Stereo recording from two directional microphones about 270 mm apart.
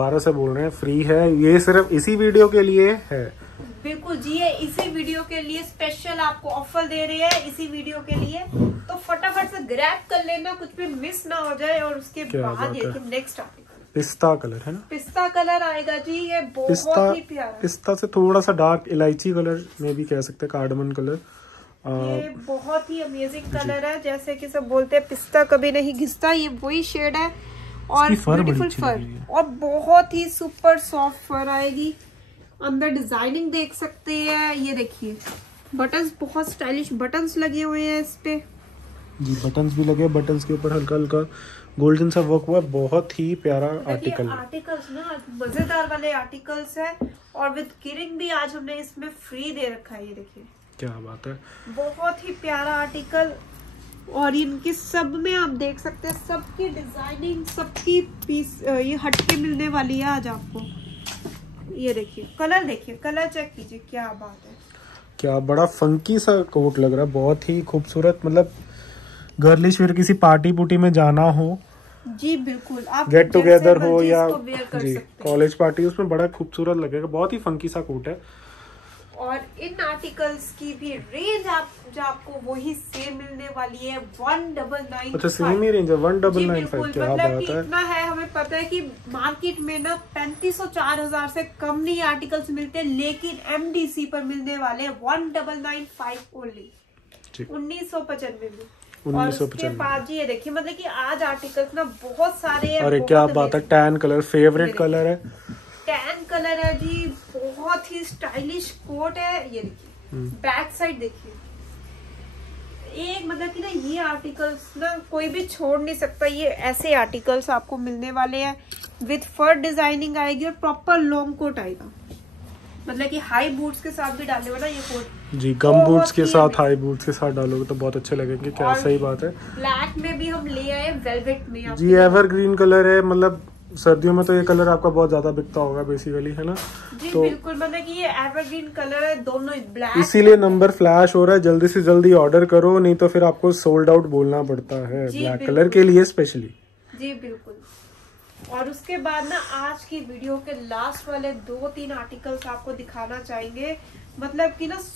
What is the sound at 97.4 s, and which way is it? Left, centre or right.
Speech, centre.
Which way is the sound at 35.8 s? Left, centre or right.
Centre.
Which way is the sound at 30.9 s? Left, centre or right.
Centre.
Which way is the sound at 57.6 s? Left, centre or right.
Left.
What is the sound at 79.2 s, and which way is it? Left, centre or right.
Speech, centre.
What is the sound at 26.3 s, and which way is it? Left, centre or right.
Speech, centre.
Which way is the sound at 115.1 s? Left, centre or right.
Centre.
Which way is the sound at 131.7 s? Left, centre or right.
Centre.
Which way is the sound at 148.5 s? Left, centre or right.
Centre.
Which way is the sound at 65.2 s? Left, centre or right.
Centre.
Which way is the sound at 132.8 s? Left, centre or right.
Centre.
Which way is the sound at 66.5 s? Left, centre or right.
Centre.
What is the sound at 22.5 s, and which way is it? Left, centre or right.
Speech, centre.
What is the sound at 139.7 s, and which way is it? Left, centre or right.
A woman's voice, centre.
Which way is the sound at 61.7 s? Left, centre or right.
Centre.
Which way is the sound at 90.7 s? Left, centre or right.
Centre.